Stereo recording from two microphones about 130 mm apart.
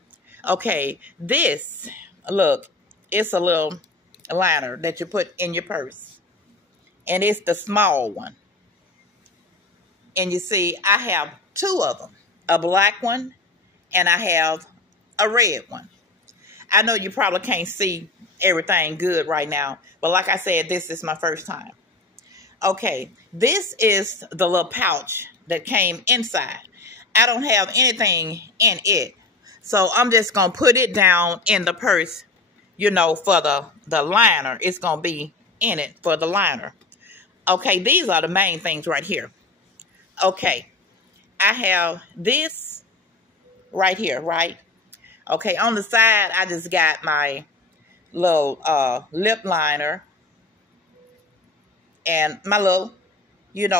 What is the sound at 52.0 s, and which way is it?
Speech, 20° right (ahead or behind).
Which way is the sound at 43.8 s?
10° right (ahead or behind).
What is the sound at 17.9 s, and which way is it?
A woman's voice, 20° right (ahead or behind).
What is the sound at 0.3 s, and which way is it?
A woman's voice, 15° right (ahead or behind).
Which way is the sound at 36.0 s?
15° right (ahead or behind).